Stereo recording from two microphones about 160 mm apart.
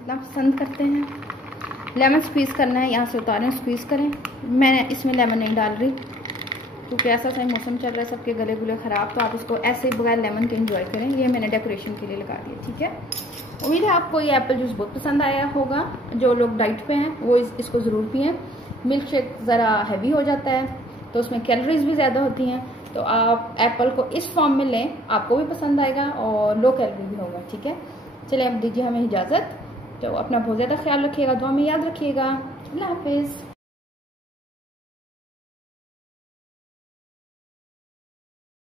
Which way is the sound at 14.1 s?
35° left (ahead or behind).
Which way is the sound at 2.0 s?
60° left (ahead or behind).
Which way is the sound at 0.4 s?
65° left (ahead or behind).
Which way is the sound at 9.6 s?
70° left (ahead or behind).